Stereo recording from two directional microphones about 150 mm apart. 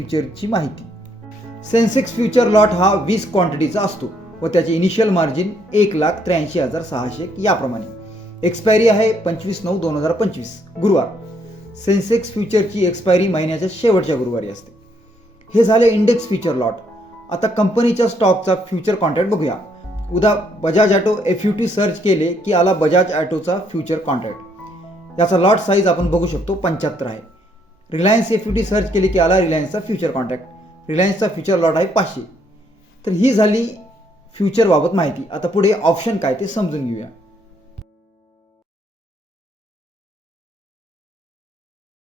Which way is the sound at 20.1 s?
50° left (ahead or behind).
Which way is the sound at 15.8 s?
50° left (ahead or behind).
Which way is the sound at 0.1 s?
40° left (ahead or behind).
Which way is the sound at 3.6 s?
45° left (ahead or behind).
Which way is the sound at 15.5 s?
30° left (ahead or behind).